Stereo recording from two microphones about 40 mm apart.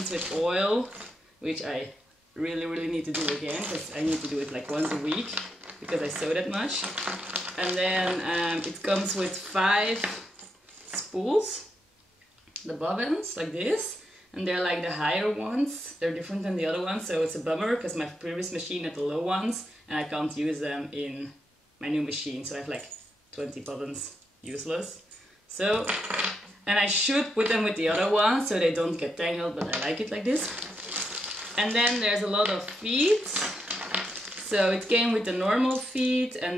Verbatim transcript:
with oil, which I really really need to do again because I need to do it like once a week because I sew that much. And then um, it comes with five spools, the bobbins like this, and they're like the higher ones. They're different than the other ones, so it's a bummer because my previous machine had the low ones and I can't use them in my new machine, so I have like twenty bobbins useless. So, and I should put them with the other ones so they don't get tangled, but I like it like this. And then there's a lot of feet. So it came with the normal feet and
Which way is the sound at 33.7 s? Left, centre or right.
Right.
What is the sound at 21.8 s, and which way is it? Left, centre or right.
Speech, centre.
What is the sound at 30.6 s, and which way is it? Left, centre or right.
Crumpling, right.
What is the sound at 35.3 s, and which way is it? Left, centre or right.
Speech, centre.